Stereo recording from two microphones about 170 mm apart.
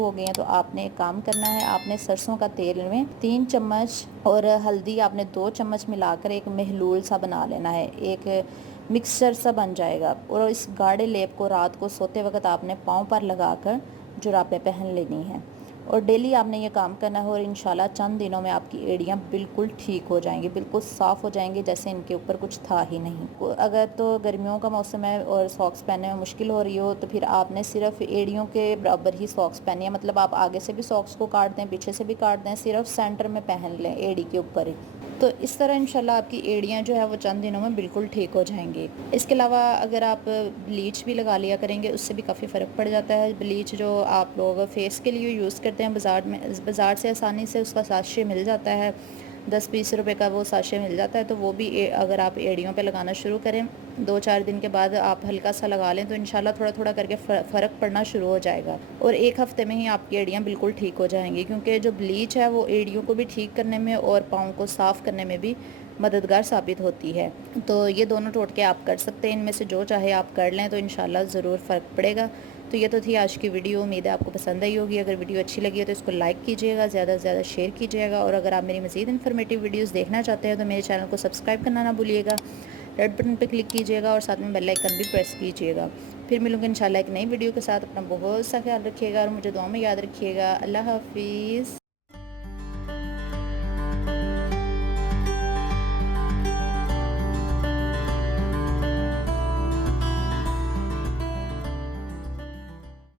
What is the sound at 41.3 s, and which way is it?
Speech, 55° right (ahead or behind).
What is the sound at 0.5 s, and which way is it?
A woman's voice, 50° right (ahead or behind).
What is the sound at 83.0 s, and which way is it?
Speech, 60° right (ahead or behind).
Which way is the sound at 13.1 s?
50° right (ahead or behind).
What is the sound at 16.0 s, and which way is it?
A woman's voice, 55° right (ahead or behind).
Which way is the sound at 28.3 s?
50° right (ahead or behind).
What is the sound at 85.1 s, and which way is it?
Speech, 60° right (ahead or behind).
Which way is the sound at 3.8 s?
30° right (ahead or behind).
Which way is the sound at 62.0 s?
60° right (ahead or behind).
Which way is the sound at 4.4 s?
50° right (ahead or behind).